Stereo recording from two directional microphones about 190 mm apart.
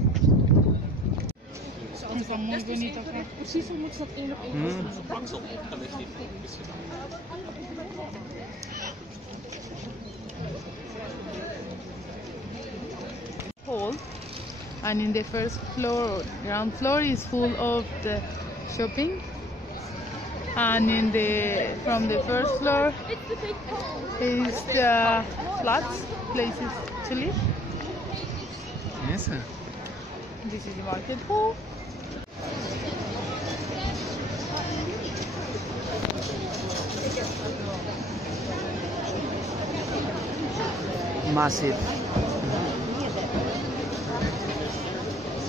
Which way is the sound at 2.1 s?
40° right (ahead or behind).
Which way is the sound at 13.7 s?
10° left (ahead or behind).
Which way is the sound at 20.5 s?
10° left (ahead or behind).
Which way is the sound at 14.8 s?
15° left (ahead or behind).